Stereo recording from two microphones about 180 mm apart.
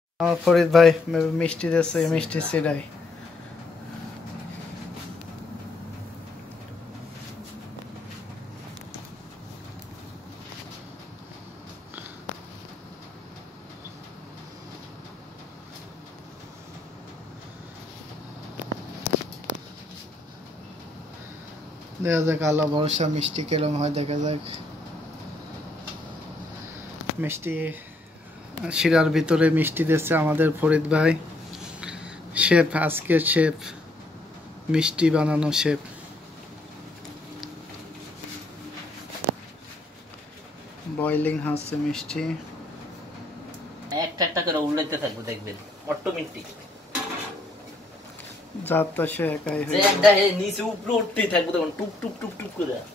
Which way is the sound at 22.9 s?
40° right (ahead or behind).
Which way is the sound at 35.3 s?
5° right (ahead or behind).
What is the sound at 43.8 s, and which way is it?
Speech, 20° right (ahead or behind).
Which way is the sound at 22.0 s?
15° right (ahead or behind).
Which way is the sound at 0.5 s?
Centre (ahead or behind).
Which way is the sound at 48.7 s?
10° left (ahead or behind).